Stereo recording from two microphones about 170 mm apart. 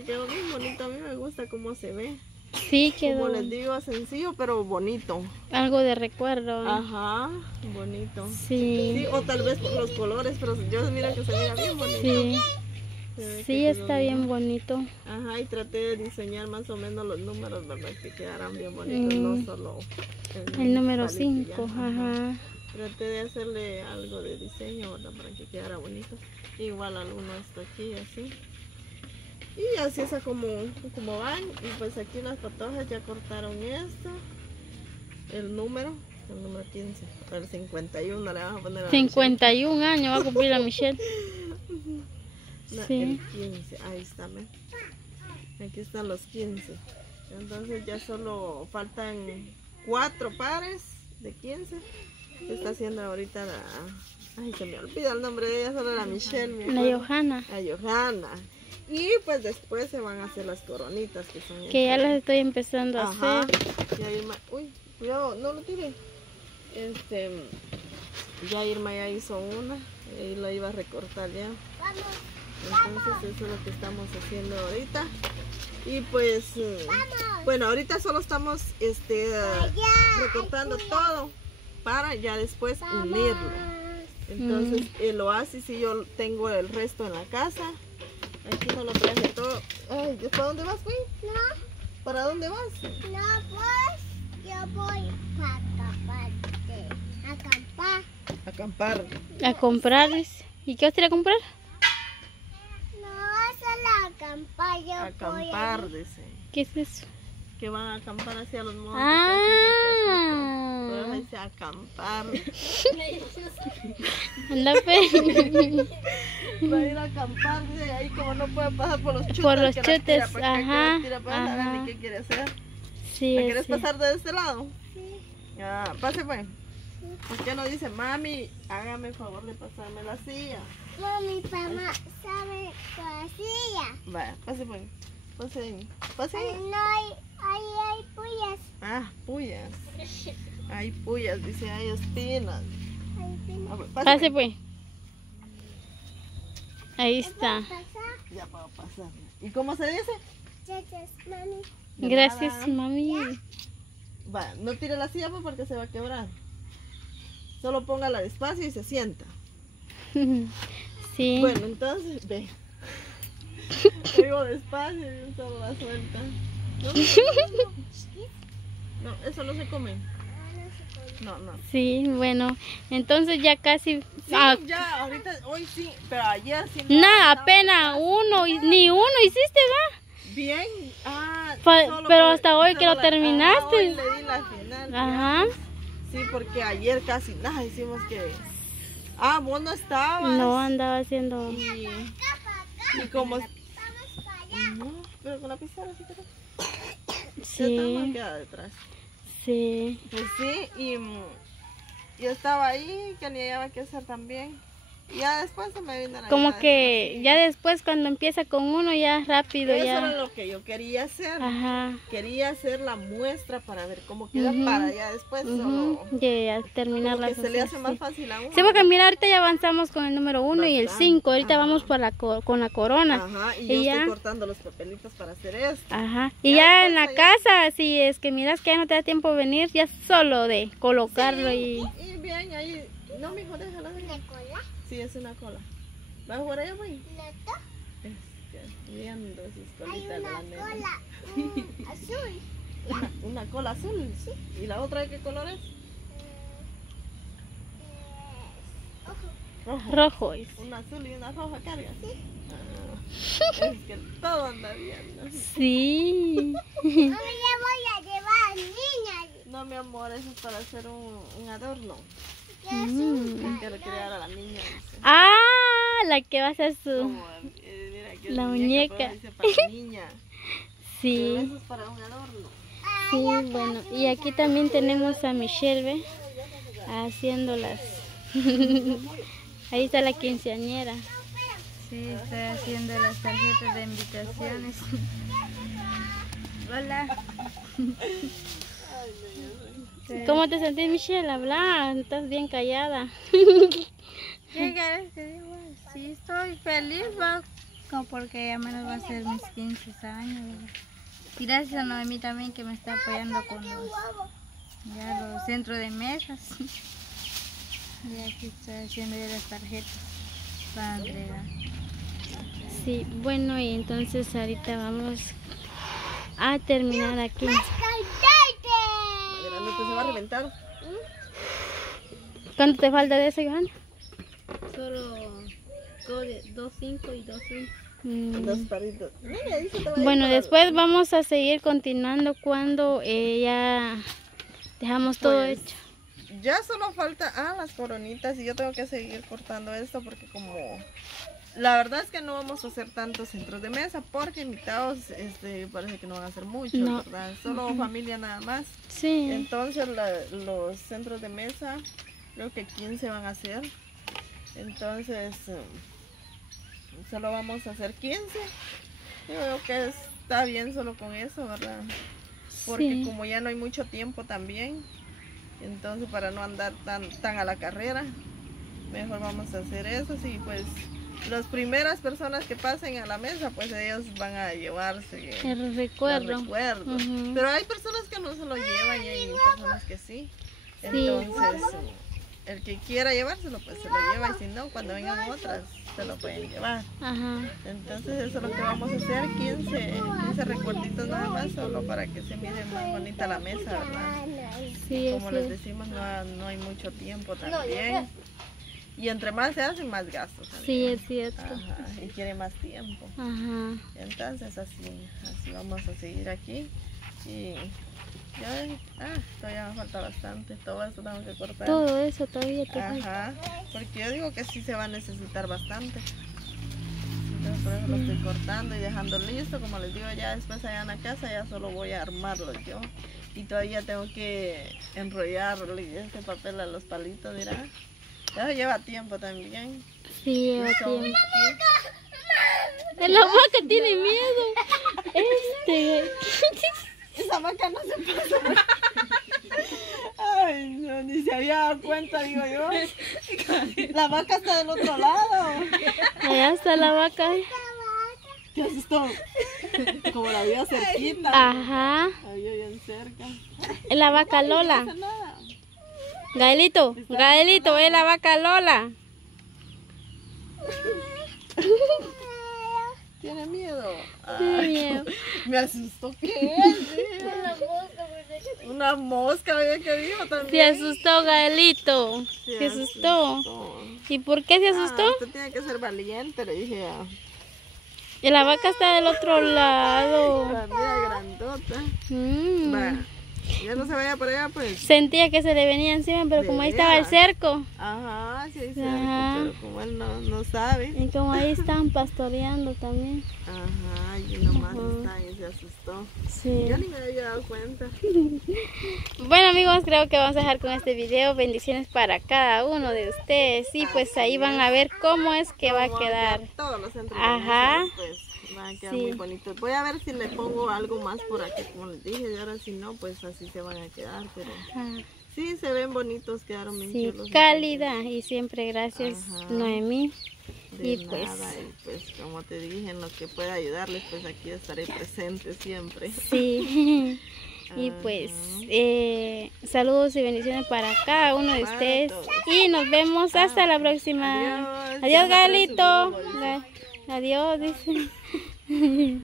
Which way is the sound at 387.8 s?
10° left (ahead or behind).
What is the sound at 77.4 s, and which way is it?
Speech, 15° right (ahead or behind).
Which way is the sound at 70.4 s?
20° right (ahead or behind).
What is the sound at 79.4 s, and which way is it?
A child's voice, 35° right (ahead or behind).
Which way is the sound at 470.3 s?
5° right (ahead or behind).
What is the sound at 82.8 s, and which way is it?
Speech, 25° right (ahead or behind).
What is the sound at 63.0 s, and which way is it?
Speech, 25° right (ahead or behind).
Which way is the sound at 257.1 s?
Centre (ahead or behind).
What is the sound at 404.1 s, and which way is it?
Speech, 10° left (ahead or behind).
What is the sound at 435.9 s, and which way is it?
Speech, 30° right (ahead or behind).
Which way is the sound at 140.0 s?
35° left (ahead or behind).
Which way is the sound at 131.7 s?
5° left (ahead or behind).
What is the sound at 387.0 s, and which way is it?
Speech, 5° right (ahead or behind).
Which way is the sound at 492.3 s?
15° right (ahead or behind).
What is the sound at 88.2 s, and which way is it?
Speech, 25° right (ahead or behind).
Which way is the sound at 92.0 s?
20° right (ahead or behind).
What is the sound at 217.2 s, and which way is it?
Speech, 10° right (ahead or behind).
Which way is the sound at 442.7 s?
75° left (ahead or behind).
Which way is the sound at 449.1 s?
65° left (ahead or behind).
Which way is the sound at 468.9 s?
5° left (ahead or behind).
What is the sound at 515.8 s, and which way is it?
Speech, 5° right (ahead or behind).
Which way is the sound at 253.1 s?
25° left (ahead or behind).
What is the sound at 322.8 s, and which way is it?
Speech, 10° left (ahead or behind).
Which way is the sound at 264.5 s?
15° left (ahead or behind).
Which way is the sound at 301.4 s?
15° left (ahead or behind).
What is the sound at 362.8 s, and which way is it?
Speech, 5° left (ahead or behind).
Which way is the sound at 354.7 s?
15° right (ahead or behind).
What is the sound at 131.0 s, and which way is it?
Child singing, 15° right (ahead or behind).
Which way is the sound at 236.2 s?
10° right (ahead or behind).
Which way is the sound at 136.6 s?
15° right (ahead or behind).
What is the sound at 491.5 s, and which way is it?
Speech, 15° right (ahead or behind).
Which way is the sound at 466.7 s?
10° right (ahead or behind).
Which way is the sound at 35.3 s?
10° right (ahead or behind).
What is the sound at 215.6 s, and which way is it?
A woman's voice, 5° left (ahead or behind).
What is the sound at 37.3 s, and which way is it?
Speech, 15° right (ahead or behind).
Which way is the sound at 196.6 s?
20° left (ahead or behind).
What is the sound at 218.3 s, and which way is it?
A woman's voice, 15° left (ahead or behind).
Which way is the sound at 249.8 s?
10° left (ahead or behind).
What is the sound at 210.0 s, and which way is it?
Speech, 10° right (ahead or behind).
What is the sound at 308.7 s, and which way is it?
Speech, 10° left (ahead or behind).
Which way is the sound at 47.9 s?
Centre (ahead or behind).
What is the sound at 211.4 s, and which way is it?
Speech, centre (ahead or behind).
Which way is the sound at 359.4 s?
10° right (ahead or behind).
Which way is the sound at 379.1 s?
50° right (ahead or behind).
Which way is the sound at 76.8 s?
35° right (ahead or behind).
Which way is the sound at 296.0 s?
15° left (ahead or behind).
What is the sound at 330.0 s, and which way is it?
Speech, 5° left (ahead or behind).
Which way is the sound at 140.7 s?
10° left (ahead or behind).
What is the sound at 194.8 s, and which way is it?
Speech, 5° right (ahead or behind).